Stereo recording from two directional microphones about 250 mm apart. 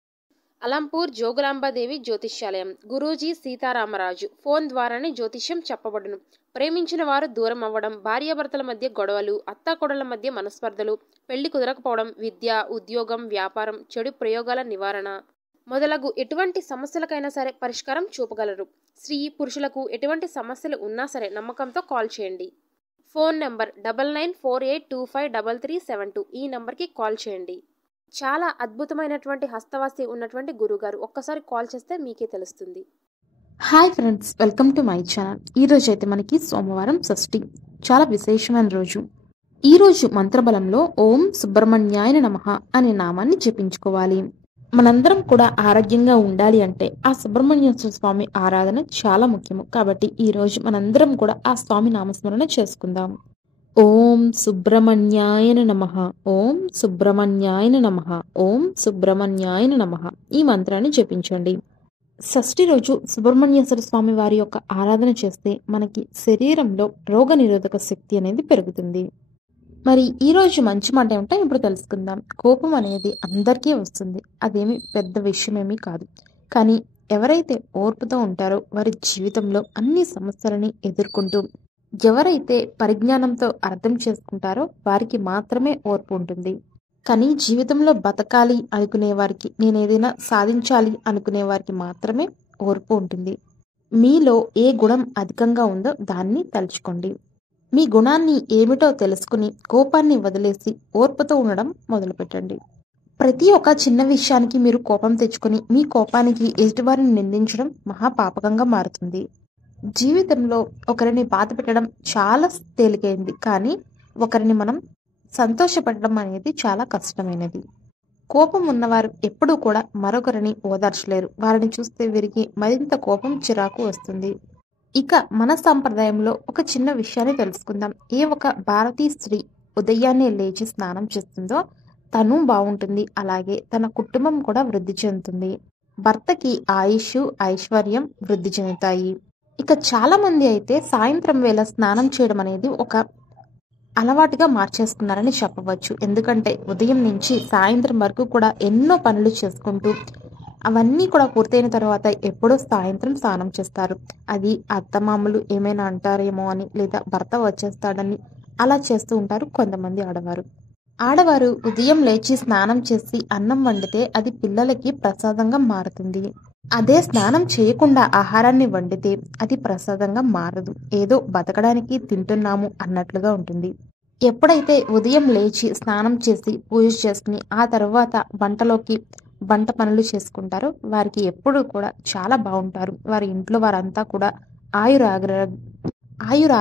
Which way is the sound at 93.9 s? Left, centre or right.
Centre.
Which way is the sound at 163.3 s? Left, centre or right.
Centre.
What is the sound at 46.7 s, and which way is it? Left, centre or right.
Speech, left.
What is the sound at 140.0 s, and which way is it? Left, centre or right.
A woman's voice, centre.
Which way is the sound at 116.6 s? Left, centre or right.
Centre.